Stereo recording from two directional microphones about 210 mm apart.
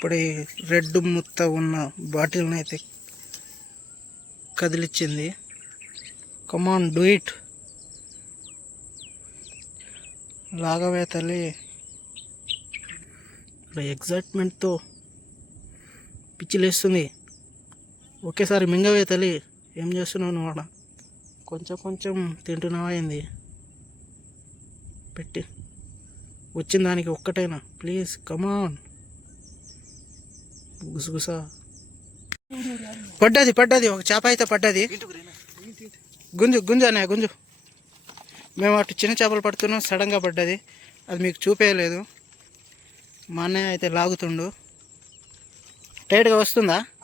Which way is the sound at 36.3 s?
10° right (ahead or behind).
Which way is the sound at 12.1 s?
40° right (ahead or behind).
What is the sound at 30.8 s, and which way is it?
Speech, centre (ahead or behind).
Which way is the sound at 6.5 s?
Centre (ahead or behind).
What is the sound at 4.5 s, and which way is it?
Speech, centre (ahead or behind).